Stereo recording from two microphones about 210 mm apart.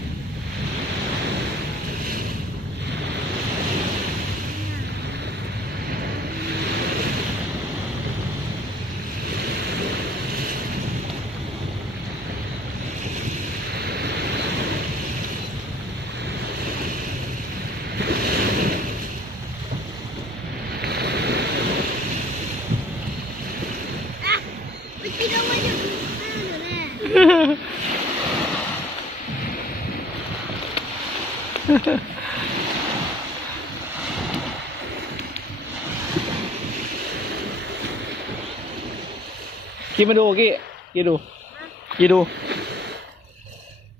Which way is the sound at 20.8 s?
50° right (ahead or behind).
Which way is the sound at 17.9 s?
50° right (ahead or behind).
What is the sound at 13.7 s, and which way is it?
Waves, 50° right (ahead or behind).